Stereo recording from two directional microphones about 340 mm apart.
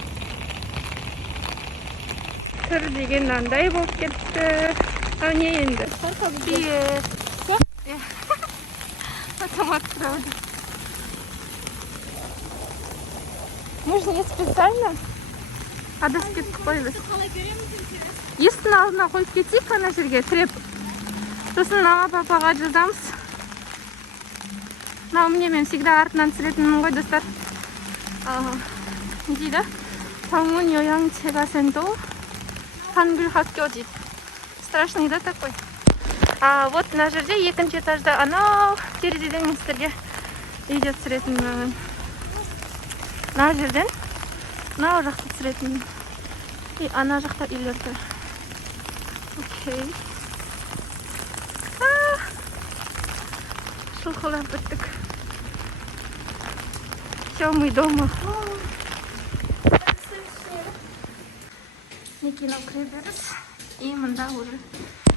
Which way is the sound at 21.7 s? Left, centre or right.
Centre.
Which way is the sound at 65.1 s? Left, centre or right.
Left.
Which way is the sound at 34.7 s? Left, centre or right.
Centre.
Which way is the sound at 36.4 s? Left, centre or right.
Centre.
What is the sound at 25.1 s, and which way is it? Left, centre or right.
Speech, centre.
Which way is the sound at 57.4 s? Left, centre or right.
Centre.